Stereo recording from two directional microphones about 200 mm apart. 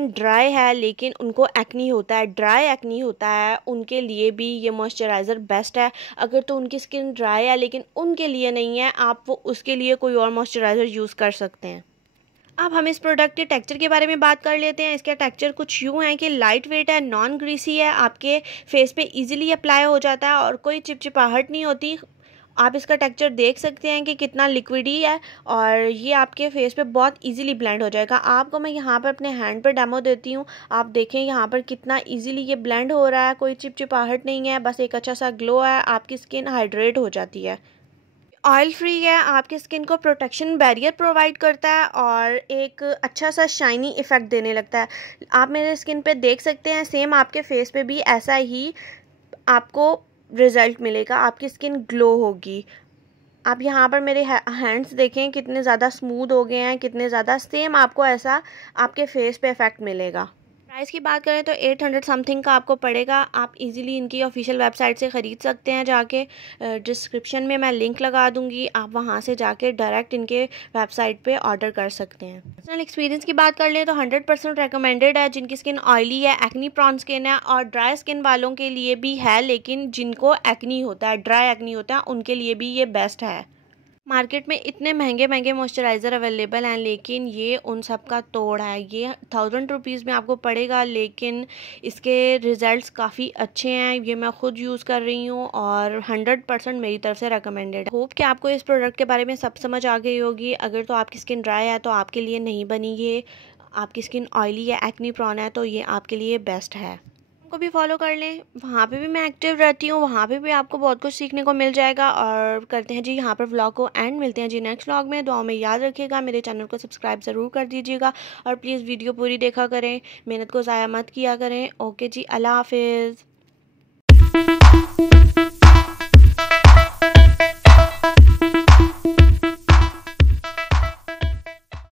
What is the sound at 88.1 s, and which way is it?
A woman's voice, 35° right (ahead or behind).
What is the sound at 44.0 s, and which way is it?
A woman's voice, 20° right (ahead or behind).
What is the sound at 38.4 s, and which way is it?
A woman's voice, 45° right (ahead or behind).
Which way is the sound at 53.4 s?
20° right (ahead or behind).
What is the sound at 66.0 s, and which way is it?
A woman's voice, 35° right (ahead or behind).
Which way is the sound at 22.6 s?
30° right (ahead or behind).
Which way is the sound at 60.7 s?
45° right (ahead or behind).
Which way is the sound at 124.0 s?
Centre (ahead or behind).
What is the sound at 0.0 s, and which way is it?
Speech, 35° right (ahead or behind).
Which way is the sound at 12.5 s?
40° right (ahead or behind).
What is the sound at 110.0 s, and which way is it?
Speech, 45° right (ahead or behind).